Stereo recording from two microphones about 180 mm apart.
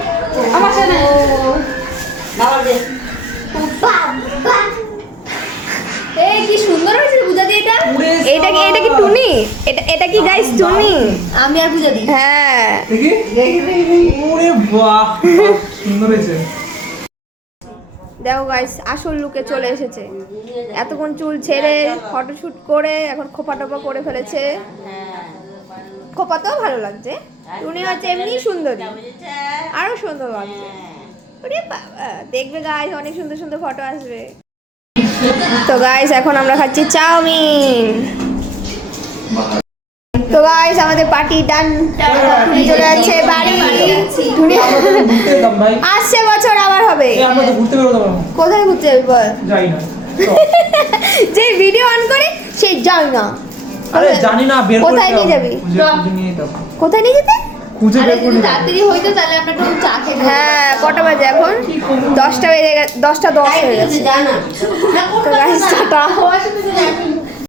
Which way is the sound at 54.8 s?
25° left (ahead or behind).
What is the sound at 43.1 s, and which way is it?
A woman's voice, 10° left (ahead or behind).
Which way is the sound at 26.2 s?
20° right (ahead or behind).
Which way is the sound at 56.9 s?
20° left (ahead or behind).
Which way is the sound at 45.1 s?
10° left (ahead or behind).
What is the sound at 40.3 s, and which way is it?
A woman's voice, 10° left (ahead or behind).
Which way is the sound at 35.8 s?
5° right (ahead or behind).